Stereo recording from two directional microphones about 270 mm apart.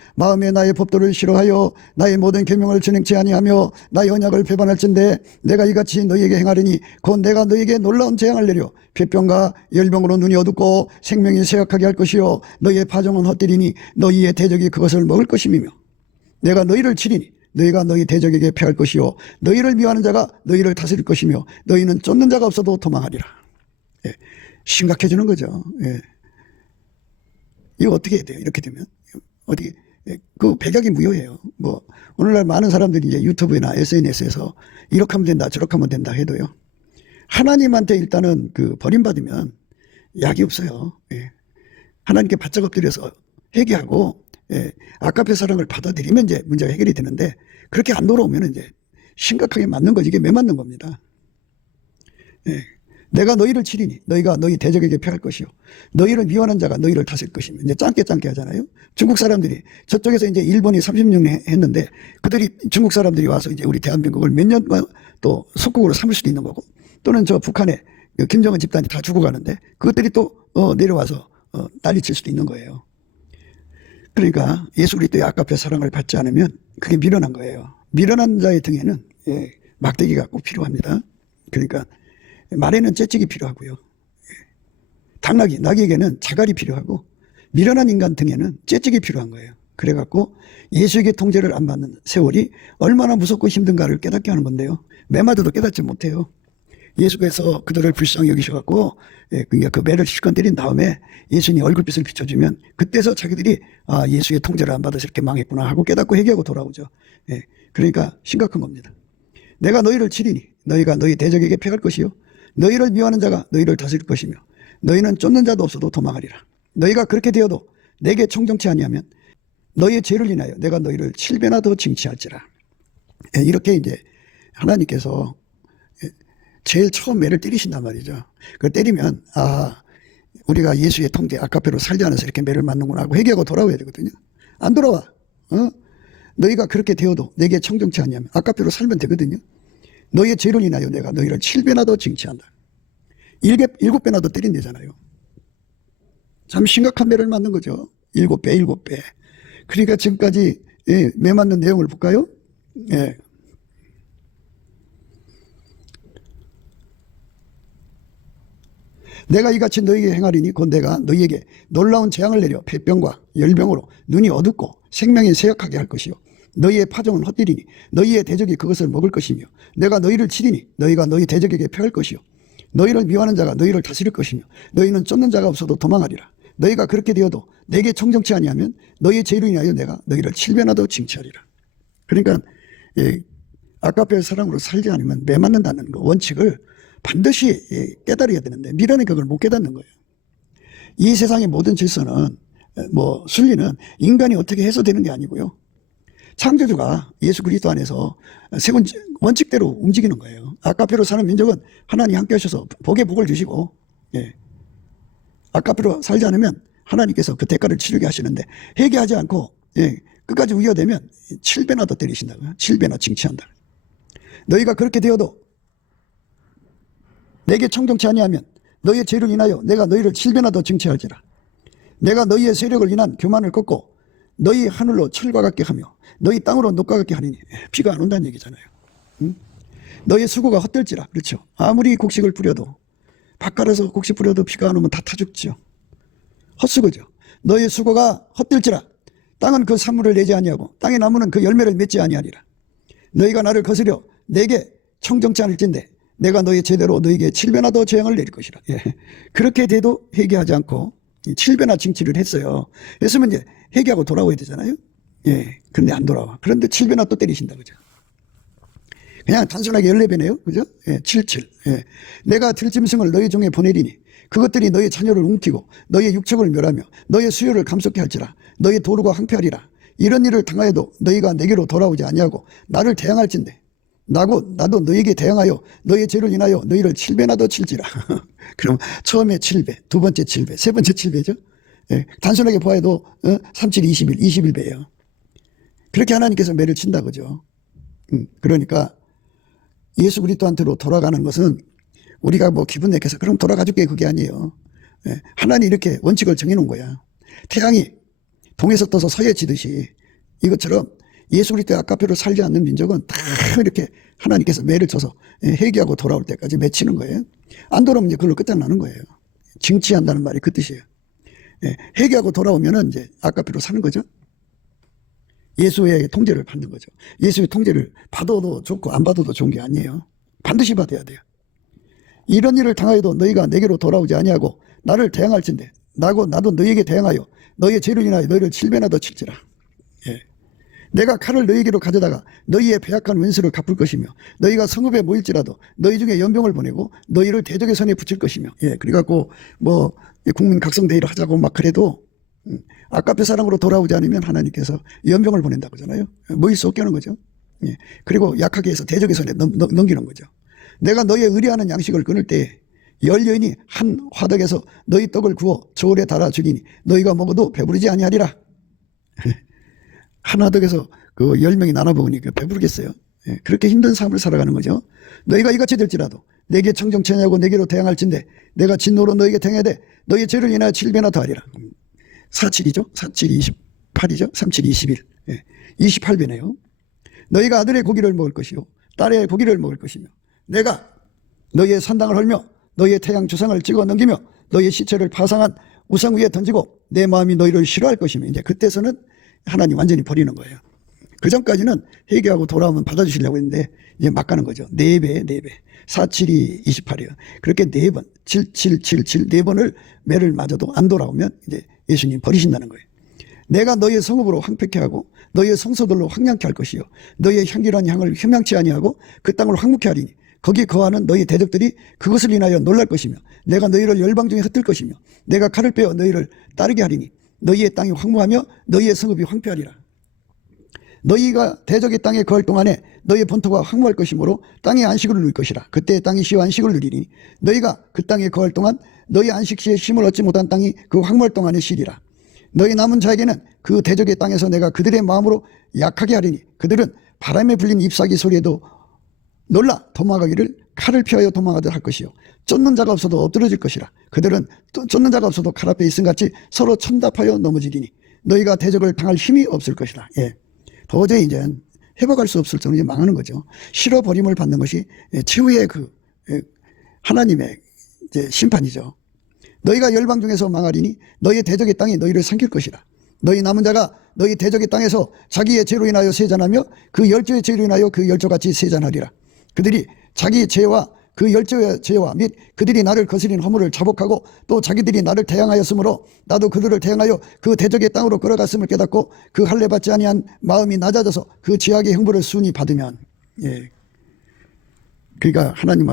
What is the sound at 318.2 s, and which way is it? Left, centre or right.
Speech, centre.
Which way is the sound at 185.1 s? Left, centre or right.
Left.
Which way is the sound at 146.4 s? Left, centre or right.
Left.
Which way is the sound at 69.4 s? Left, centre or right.
Left.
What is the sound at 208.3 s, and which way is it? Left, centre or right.
Speech, left.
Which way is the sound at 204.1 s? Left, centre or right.
Left.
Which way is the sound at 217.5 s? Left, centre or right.
Left.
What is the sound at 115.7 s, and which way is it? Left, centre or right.
Speech, left.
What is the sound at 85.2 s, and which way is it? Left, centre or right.
Speech, left.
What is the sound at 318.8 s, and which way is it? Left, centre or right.
A man's voice, left.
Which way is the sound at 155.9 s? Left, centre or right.
Left.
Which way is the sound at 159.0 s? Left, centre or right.
Left.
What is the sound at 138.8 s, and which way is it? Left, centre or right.
Speech, left.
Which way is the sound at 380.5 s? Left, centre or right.
Centre.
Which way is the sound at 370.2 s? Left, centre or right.
Left.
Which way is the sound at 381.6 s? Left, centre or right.
Left.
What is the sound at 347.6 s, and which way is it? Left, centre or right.
Speech, left.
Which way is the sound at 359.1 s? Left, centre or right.
Left.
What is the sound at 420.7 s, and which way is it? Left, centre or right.
A man's voice, left.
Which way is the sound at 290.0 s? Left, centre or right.
Left.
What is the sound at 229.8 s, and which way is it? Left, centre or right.
Speech, left.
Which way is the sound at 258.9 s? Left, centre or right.
Left.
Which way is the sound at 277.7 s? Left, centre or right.
Left.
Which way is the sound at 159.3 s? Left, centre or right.
Left.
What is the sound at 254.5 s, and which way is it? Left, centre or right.
Speech, left.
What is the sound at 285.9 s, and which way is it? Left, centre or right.
Speech, left.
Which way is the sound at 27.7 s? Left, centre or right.
Left.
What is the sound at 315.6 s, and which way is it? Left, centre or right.
Speech, left.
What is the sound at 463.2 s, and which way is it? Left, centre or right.
A man's voice, left.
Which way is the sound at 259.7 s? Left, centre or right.
Left.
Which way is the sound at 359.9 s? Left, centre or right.
Left.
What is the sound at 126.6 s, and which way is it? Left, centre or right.
Speech, left.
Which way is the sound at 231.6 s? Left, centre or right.
Left.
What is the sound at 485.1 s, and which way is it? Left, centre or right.
A man's voice, left.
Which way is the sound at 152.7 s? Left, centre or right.
Left.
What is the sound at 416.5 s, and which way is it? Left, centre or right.
A man's voice, left.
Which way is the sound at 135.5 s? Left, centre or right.
Left.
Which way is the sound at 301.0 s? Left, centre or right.
Left.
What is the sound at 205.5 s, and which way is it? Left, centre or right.
Speech, left.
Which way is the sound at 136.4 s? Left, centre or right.
Left.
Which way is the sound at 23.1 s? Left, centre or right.
Left.